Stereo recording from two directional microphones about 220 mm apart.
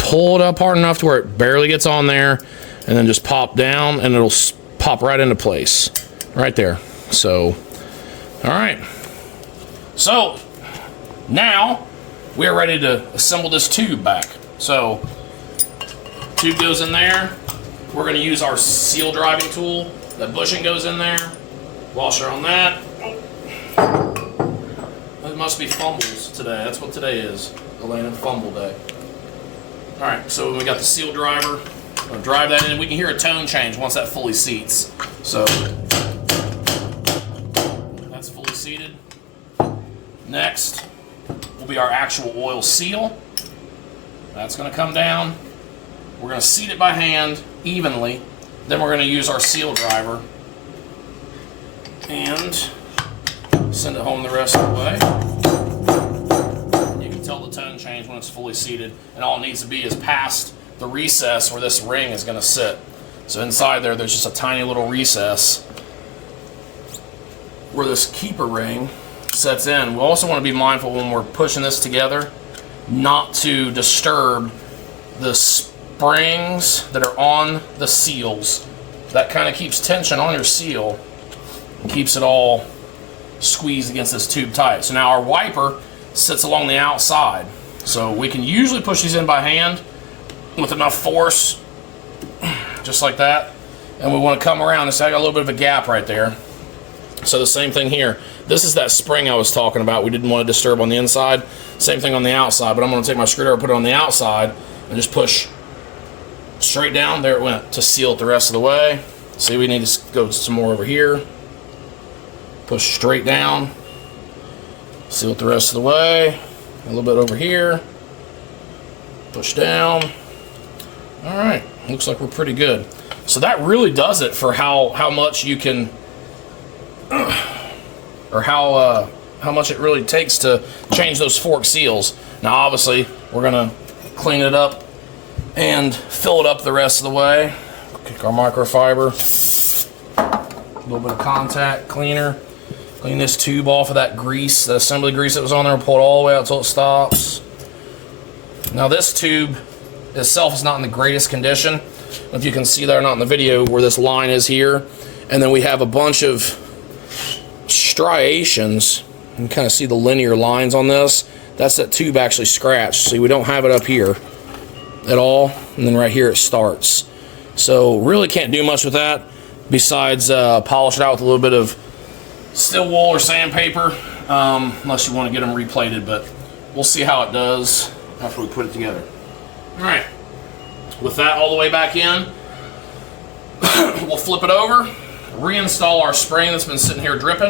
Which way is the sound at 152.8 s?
40° left (ahead or behind).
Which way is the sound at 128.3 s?
30° left (ahead or behind).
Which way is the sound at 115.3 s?
35° left (ahead or behind).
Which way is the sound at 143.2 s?
20° left (ahead or behind).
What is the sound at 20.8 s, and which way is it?
Speech, centre (ahead or behind).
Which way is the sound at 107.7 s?
30° left (ahead or behind).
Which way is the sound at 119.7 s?
25° left (ahead or behind).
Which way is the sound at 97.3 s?
25° left (ahead or behind).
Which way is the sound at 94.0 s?
20° left (ahead or behind).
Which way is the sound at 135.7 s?
20° left (ahead or behind).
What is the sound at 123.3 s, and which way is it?
Speech, 30° left (ahead or behind).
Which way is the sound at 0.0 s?
60° left (ahead or behind).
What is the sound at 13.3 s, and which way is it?
Speech, 20° left (ahead or behind).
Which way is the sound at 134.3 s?
15° left (ahead or behind).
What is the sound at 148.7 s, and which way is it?
Speech, 25° left (ahead or behind).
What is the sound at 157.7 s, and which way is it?
Speech, 25° left (ahead or behind).